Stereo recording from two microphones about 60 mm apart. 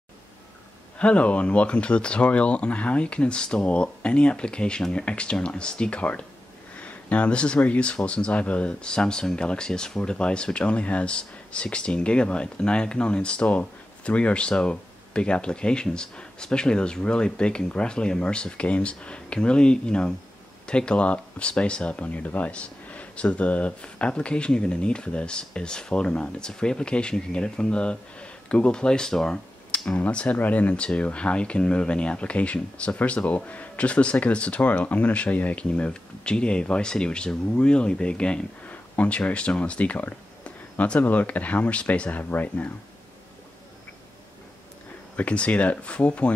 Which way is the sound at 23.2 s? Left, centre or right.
Left.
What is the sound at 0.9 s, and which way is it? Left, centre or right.
Speech, centre.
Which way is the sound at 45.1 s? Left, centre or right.
Left.